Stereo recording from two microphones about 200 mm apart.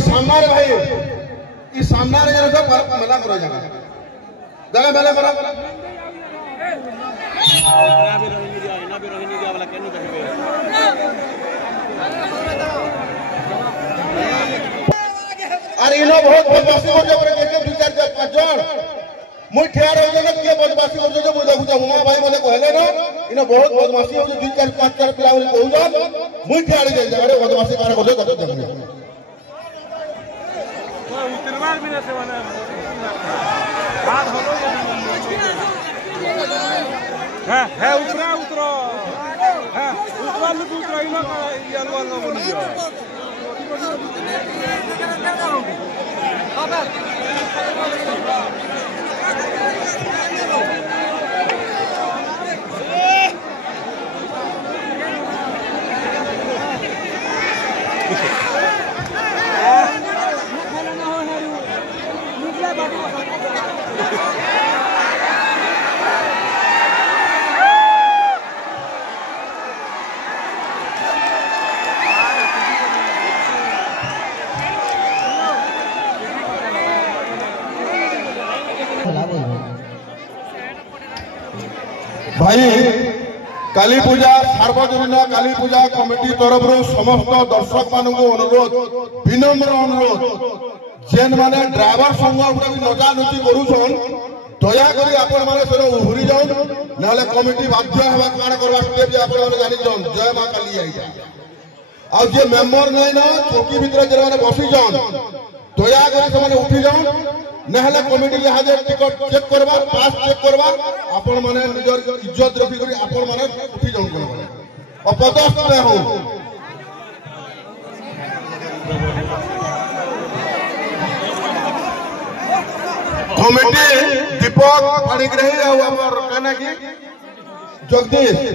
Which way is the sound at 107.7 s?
40° left (ahead or behind).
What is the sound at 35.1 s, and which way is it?
Chatter, 50° left (ahead or behind).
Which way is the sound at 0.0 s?
40° left (ahead or behind).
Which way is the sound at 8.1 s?
40° left (ahead or behind).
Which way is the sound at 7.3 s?
55° left (ahead or behind).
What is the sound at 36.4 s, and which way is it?
A man's voice, 15° right (ahead or behind).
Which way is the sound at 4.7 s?
50° left (ahead or behind).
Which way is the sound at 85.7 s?
35° left (ahead or behind).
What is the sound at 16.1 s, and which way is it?
A man's voice, 40° left (ahead or behind).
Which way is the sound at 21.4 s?
40° left (ahead or behind).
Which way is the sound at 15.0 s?
45° right (ahead or behind).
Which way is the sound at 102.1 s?
40° left (ahead or behind).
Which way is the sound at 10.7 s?
60° left (ahead or behind).